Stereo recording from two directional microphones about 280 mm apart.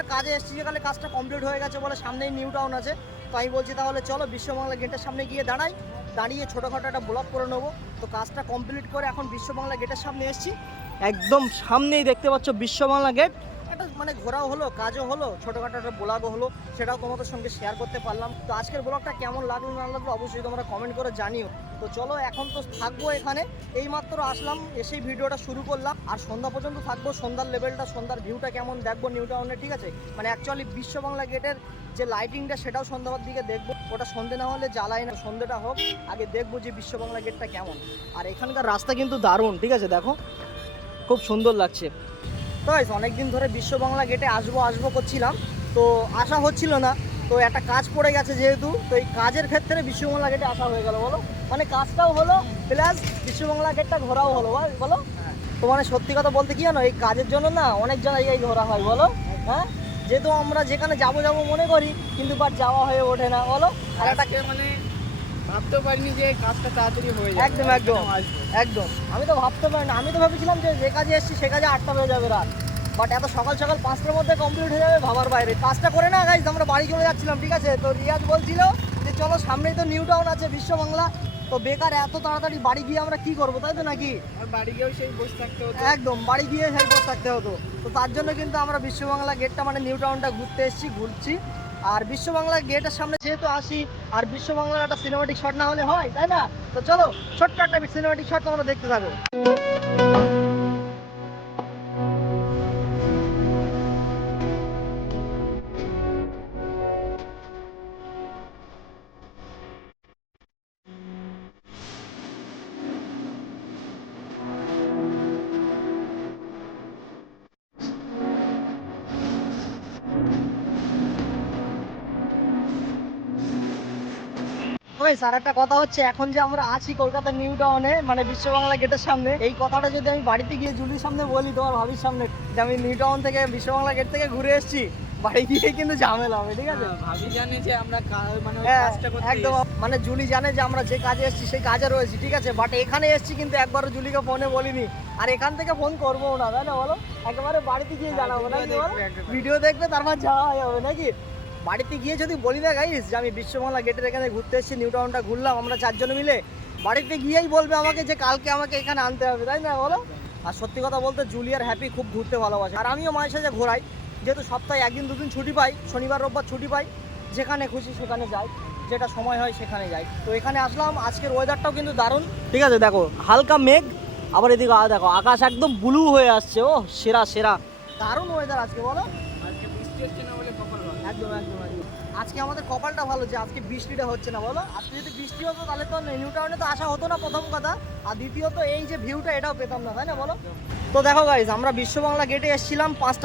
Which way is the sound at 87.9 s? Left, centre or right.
Centre.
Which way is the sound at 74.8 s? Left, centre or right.
Centre.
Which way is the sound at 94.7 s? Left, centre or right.
Centre.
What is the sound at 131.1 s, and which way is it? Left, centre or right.
Speech, centre.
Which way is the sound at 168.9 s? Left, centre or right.
Centre.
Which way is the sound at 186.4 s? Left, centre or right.
Centre.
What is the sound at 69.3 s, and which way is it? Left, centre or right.
Speech, centre.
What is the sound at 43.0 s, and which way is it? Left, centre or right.
Speech, centre.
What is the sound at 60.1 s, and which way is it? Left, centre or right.
Speech, centre.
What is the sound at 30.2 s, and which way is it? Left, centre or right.
Speech, centre.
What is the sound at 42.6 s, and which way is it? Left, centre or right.
Speech, centre.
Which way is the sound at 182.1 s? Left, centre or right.
Centre.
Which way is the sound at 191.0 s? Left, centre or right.
Centre.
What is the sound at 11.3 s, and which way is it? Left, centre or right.
Speech, centre.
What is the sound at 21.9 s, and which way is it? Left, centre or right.
Speech, centre.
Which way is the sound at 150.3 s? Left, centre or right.
Centre.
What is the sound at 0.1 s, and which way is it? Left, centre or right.
Speech, centre.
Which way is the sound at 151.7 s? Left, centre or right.
Centre.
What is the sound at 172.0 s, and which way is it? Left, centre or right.
Speech, centre.